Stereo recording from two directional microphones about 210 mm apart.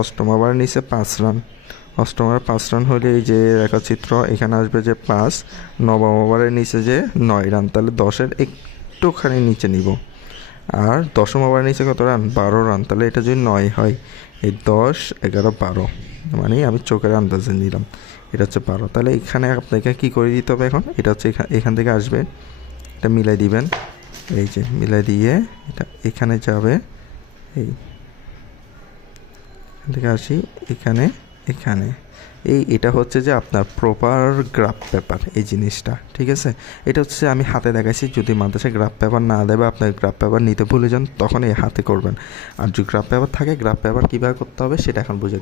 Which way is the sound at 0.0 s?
50° left (ahead or behind).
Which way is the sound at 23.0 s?
55° left (ahead or behind).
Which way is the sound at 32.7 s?
50° left (ahead or behind).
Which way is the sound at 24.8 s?
55° left (ahead or behind).